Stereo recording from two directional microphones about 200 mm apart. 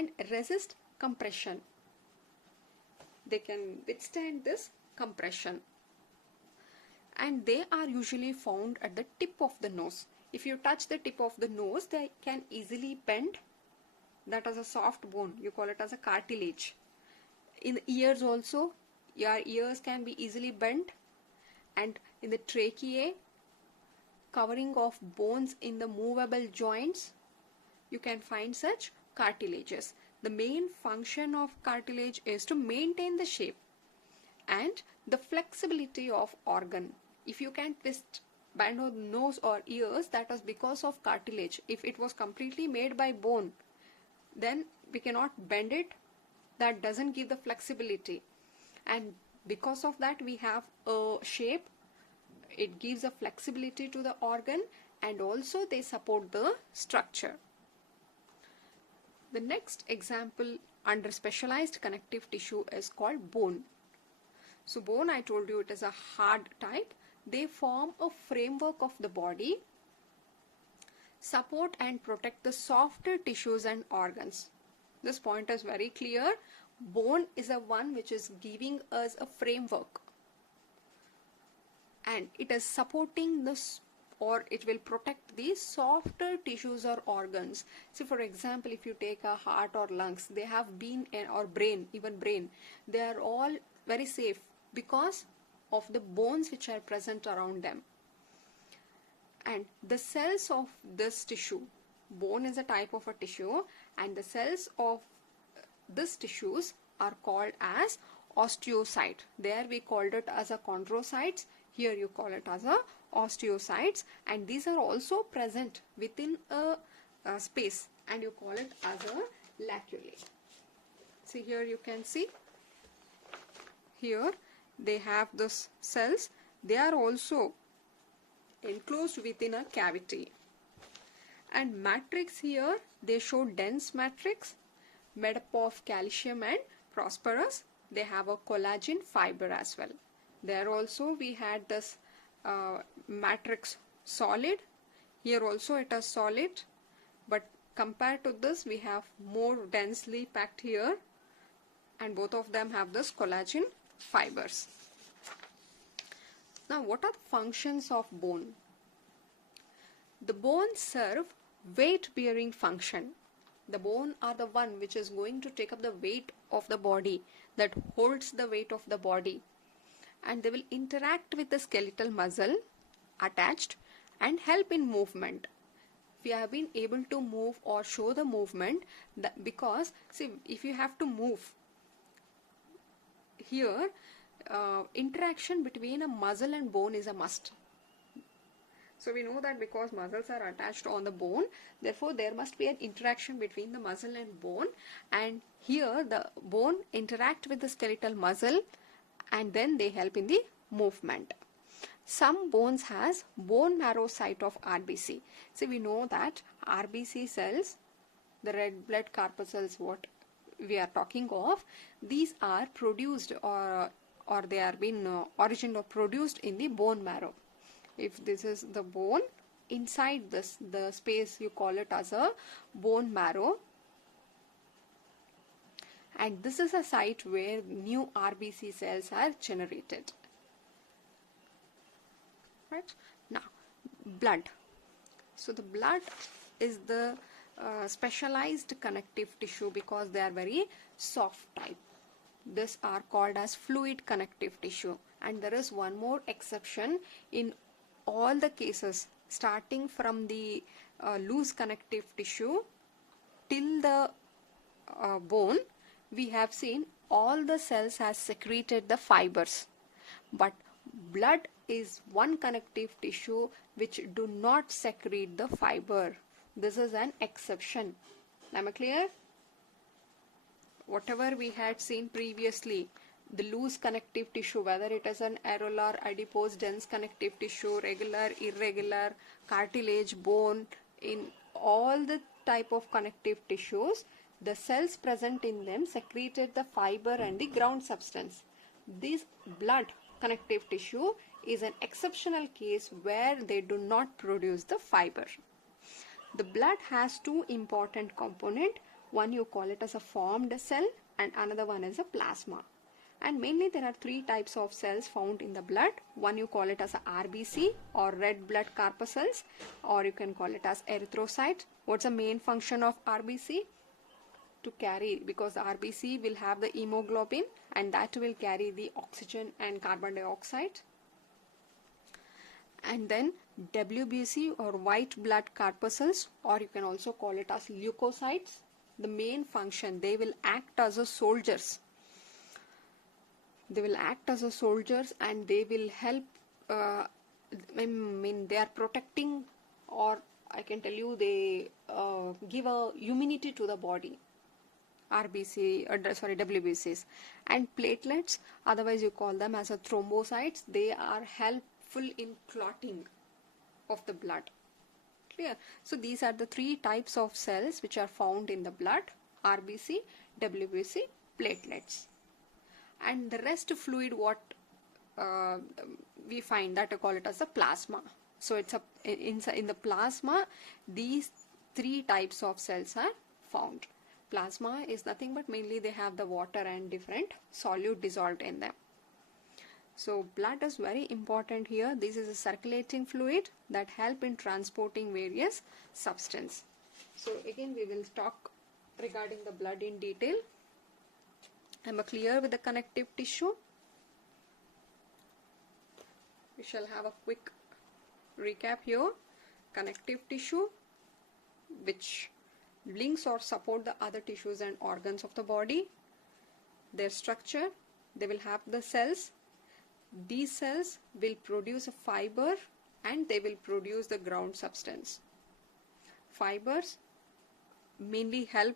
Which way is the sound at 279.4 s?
55° left (ahead or behind).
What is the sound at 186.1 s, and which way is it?
A woman's voice, 50° left (ahead or behind).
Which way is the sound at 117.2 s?
55° left (ahead or behind).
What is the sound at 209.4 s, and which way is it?
A woman's voice, 45° left (ahead or behind).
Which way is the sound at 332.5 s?
50° left (ahead or behind).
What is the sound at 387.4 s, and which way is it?
A woman's voice, 50° left (ahead or behind).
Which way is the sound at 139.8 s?
55° left (ahead or behind).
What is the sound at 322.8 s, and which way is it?
A woman's voice, 55° left (ahead or behind).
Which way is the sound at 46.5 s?
50° left (ahead or behind).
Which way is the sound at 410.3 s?
50° left (ahead or behind).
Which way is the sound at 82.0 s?
50° left (ahead or behind).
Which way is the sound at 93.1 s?
50° left (ahead or behind).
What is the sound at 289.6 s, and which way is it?
Speech, 35° left (ahead or behind).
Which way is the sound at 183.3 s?
55° left (ahead or behind).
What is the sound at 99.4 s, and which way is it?
A woman's voice, 55° left (ahead or behind).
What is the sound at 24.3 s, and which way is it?
A woman's voice, 50° left (ahead or behind).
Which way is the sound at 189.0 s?
55° left (ahead or behind).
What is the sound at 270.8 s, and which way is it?
Speech, 55° left (ahead or behind).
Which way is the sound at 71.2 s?
55° left (ahead or behind).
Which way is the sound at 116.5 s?
55° left (ahead or behind).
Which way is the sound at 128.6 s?
55° left (ahead or behind).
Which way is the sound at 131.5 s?
60° left (ahead or behind).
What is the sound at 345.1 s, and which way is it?
A woman's voice, 50° left (ahead or behind).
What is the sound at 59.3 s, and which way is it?
A woman's voice, 55° left (ahead or behind).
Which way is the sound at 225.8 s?
50° left (ahead or behind).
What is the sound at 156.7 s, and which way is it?
A woman's voice, 60° left (ahead or behind).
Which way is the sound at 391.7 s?
55° left (ahead or behind).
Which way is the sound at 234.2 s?
60° left (ahead or behind).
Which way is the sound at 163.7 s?
50° left (ahead or behind).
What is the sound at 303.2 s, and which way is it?
A woman's voice, 45° left (ahead or behind).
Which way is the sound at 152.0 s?
60° left (ahead or behind).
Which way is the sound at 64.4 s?
55° left (ahead or behind).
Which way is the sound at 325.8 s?
50° left (ahead or behind).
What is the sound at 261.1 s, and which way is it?
Speech, 50° left (ahead or behind).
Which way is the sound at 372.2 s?
55° left (ahead or behind).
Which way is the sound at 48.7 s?
50° left (ahead or behind).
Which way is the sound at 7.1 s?
60° left (ahead or behind).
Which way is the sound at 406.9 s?
55° left (ahead or behind).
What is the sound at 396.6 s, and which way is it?
A woman's voice, 60° left (ahead or behind).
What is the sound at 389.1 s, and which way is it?
Speech, 25° left (ahead or behind).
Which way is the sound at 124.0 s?
55° left (ahead or behind).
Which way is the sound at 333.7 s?
50° left (ahead or behind).